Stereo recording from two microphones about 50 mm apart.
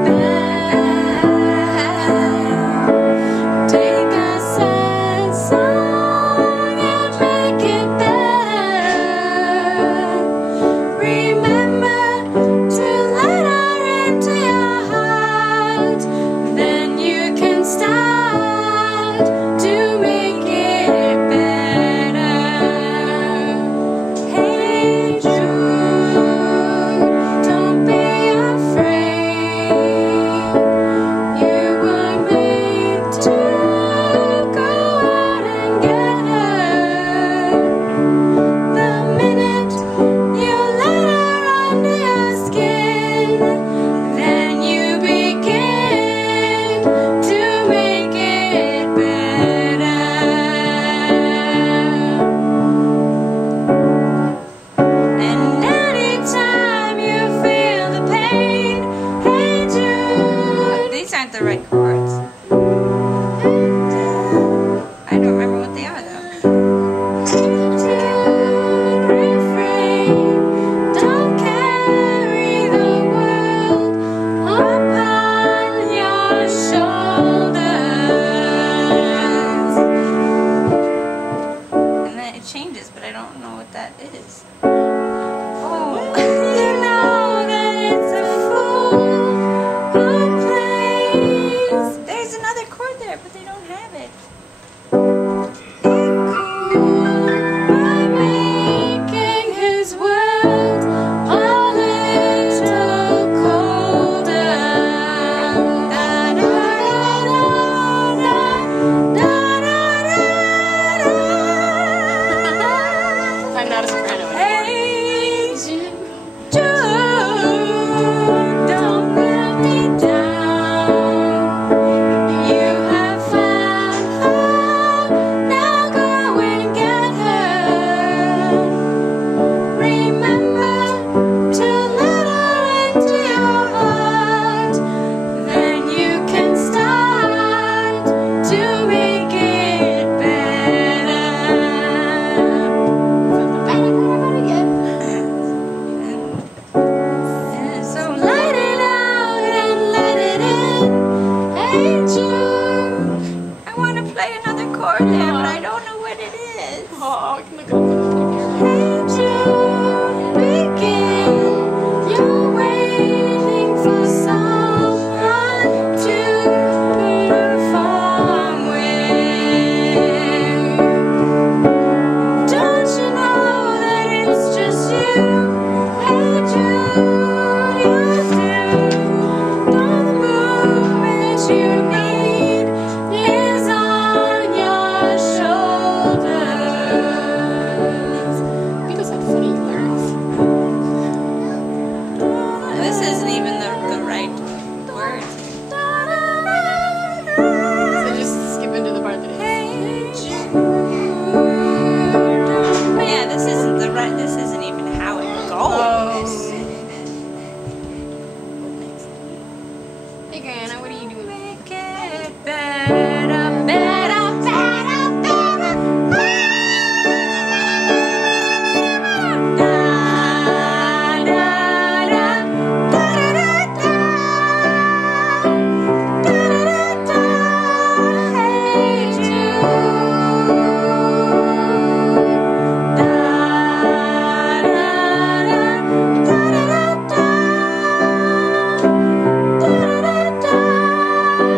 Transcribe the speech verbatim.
The right chords. I don't remember what they are though. Don't carry the world upon your shoulders. And then it changes, but I don't know what that is. Oh. You know that it's a fool. There's another chord there, but they don't have it. It could by making his world a little colder. Da da da da da da da. I'm not a soprano anymore. Hey, Jude, don't let me down. Play another chord there, but I don't know what it is. Oh, I can look it up. Hey Jude, begin. You're waiting for someone to perform with. Don't you know that it's just you? Hey Jude, you do. All the movements you need is on this isn't even how it goes. Oh. Hey Grandma, what are you doing? Make it better, better, better, better,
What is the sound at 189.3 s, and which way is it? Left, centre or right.
Music, centre.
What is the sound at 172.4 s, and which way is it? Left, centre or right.
Music, centre.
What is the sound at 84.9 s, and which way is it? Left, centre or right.
Music, centre.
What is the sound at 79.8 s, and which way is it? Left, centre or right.
Music, centre.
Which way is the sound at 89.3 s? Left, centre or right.
Left.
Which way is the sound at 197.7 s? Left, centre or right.
Centre.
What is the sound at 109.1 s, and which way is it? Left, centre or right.
Music, centre.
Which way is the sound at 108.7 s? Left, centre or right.
Left.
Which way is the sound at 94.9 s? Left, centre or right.
Centre.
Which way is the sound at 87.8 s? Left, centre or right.
Centre.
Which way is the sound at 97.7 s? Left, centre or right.
Centre.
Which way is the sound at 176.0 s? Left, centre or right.
Centre.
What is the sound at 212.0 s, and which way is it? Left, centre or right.
Music, centre.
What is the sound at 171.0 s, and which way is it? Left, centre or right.
Music, left.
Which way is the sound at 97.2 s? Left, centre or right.
Centre.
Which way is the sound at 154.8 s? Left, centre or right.
Centre.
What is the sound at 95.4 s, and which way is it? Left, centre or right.
Music, centre.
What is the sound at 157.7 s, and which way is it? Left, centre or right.
Music, centre.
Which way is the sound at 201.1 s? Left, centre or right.
Centre.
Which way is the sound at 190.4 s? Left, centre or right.
Centre.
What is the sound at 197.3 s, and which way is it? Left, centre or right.
Music, centre.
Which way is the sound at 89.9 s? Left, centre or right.
Centre.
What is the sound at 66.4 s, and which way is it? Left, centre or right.
Music, centre.